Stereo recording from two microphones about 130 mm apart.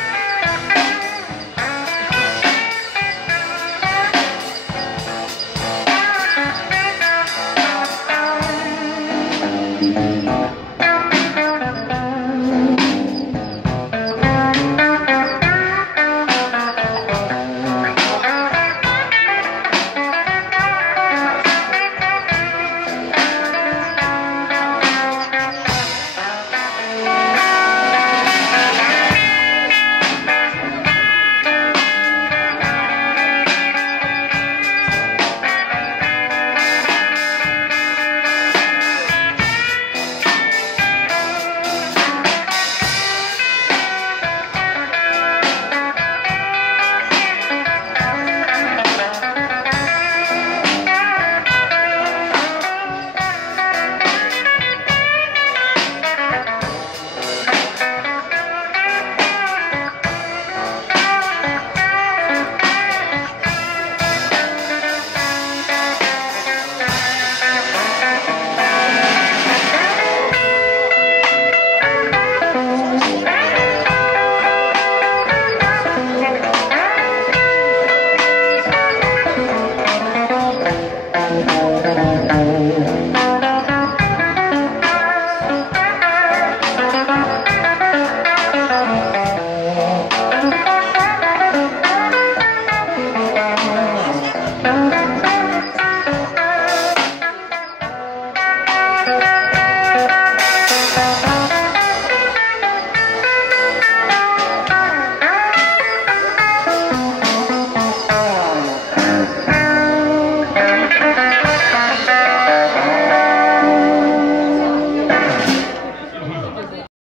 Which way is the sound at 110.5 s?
5° left (ahead or behind).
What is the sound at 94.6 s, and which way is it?
Music, centre (ahead or behind).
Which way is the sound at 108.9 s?
20° right (ahead or behind).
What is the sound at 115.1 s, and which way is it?
Music, 5° left (ahead or behind).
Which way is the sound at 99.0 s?
5° right (ahead or behind).